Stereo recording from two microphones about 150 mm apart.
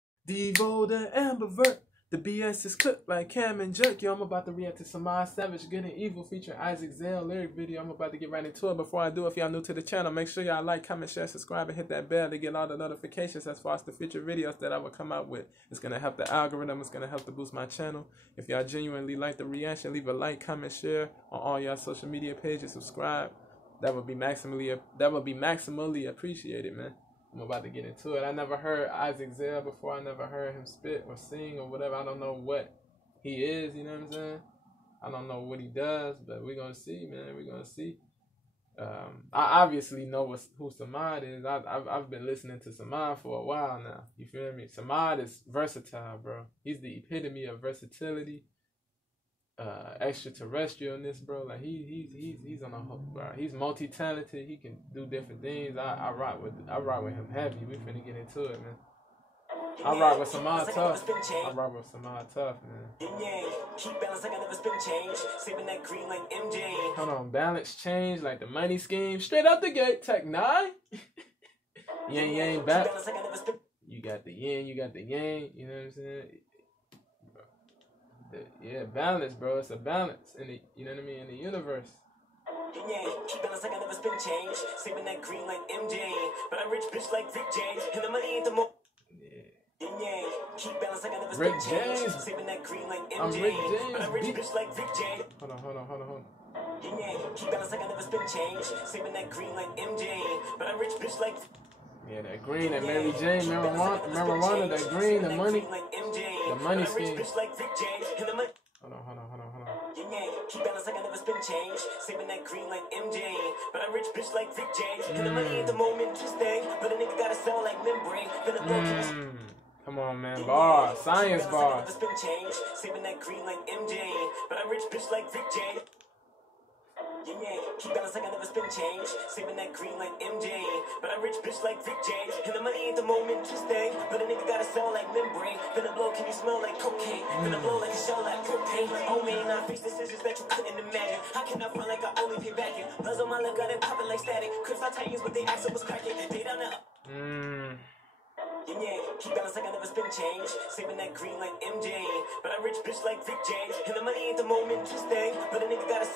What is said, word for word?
Devo the ambivert. The B S is cooked like Cam and Jerk. Yo, I'm about to react to Samaj Savage, Good and Evil featuring Isaac Zell lyric video. I'm about to get right into it. Before I do, if y'all new to the channel, make sure y'all like, comment, share, subscribe, and hit that bell to get all the notifications as far as the future videos that I will come out with. It's going to help the algorithm. It's going to help to boost my channel. If y'all genuinely like the reaction, leave a like, comment, share on all y'all social media pages. Subscribe. That would be maximally that would be maximally appreciated, man. I'm about to get into it. I never heard Isaac Zell before. I never heard him spit or sing or whatever. I don't know what he is, you know what I'm saying? I don't know what he does, but we're going to see, man. We're going to see. Um, I obviously know what, who Samad is. I, I've, I've been listening to Samad for a while now. You feel me? Samad is versatile, bro. He's the epitome of versatility. Uh, extraterrestrialness, bro. Like he, he's he's he's on a hook, bro. He's multi-talented. He can do different things. I, I rock with I rock with him heavy. We finna get into it, man. I rock with Samad tough. I rock with Samad tough, man. Hold on, balance change like the money scheme. Straight up the gate, Tech Nine. Yang yang back. You got the yin, you got the yang. You know what I'm saying? Yeah, balance, bro. It's a balance in the, you know what I mean, in the universe. Yeah, keep balance like I never spend change. Saving that green like M J, but I'm rich bitch like Rick James, and the money ain't the more. Yeah. Yeah, keep balance like I never spend change. Saving that green like M J, but I'm rich bitch like Rick James. Hold on, hold on, hold on, hold on. Yeah, keep balance like I never spend change. Saving that green like M J, but I'm rich bitch like. Yeah, that green, that Mary Jane, marijuana, marijuana, that green, the money, the money scheme. Hold on, hold on, hold on, hold on. Yeah, keep balance like I never spend change. Saving that green like M J, but I'm rich bitch like Rick James. And the money ain't the moment to stay, but a nigga gotta sound like membrane. Mm. Come on, man, bars, science bars. Saving that green like M J, but I'm rich bitch like Rick James. Yeah, yeah, keep balance like I never spend change. Saving that green like M J, but I'm rich bitch like Rick James. And the money ain't the moment to stay, but a nigga gotta sound like membrane. Finna blow, can you smell like cocaine? Finna blow like a shell like propane. Oh man, I face decisions that you couldn't imagine. I cannot run like I only pay back in. Buzz on my lip, got it popping like static. Crips not Titans, but they accent was cracking. They down there. Mmm. Yeah, yeah, keep balance like I never spend change. Saving that green like M J, but I'm rich bitch like Rick James. And the money ain't the moment to stay, but a nigga gotta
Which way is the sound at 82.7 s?
Centre (ahead or behind).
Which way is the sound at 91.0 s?
5° left (ahead or behind).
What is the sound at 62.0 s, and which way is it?
Speech, 15° left (ahead or behind).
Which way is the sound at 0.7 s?
20° left (ahead or behind).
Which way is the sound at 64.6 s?
Centre (ahead or behind).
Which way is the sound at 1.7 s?
15° left (ahead or behind).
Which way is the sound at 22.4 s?
15° left (ahead or behind).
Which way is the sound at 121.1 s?
10° left (ahead or behind).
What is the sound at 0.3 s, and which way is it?
Speech, 15° left (ahead or behind).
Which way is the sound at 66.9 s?
5° left (ahead or behind).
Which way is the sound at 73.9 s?
15° left (ahead or behind).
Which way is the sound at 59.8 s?
10° left (ahead or behind).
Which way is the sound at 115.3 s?
5° left (ahead or behind).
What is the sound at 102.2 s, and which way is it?
Speech, 5° left (ahead or behind).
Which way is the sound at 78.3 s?
5° left (ahead or behind).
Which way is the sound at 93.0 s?
Centre (ahead or behind).